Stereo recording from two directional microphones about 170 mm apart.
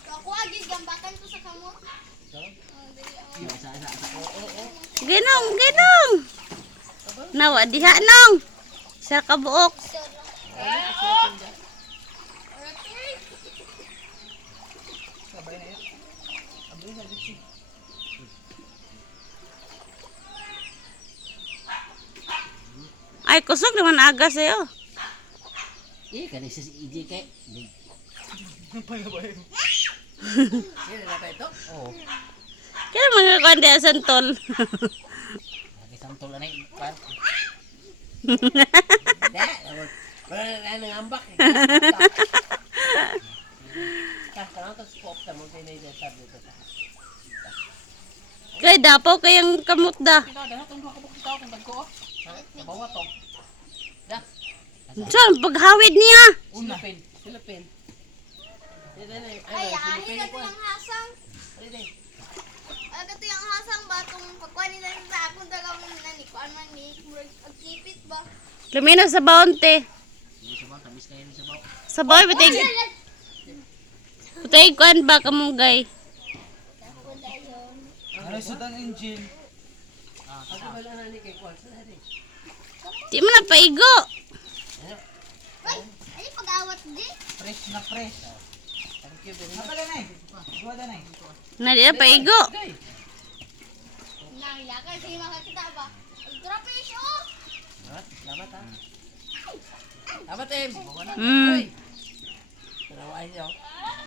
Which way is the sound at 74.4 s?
30° right (ahead or behind).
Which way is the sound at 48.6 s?
20° right (ahead or behind).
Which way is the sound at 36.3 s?
Centre (ahead or behind).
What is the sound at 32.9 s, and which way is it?
Speech, 25° right (ahead or behind).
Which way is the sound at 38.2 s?
15° right (ahead or behind).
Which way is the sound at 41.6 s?
20° right (ahead or behind).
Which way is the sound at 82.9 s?
25° right (ahead or behind).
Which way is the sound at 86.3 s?
20° right (ahead or behind).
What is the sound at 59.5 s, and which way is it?
Speech, 25° right (ahead or behind).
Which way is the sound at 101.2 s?
10° right (ahead or behind).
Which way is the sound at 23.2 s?
10° right (ahead or behind).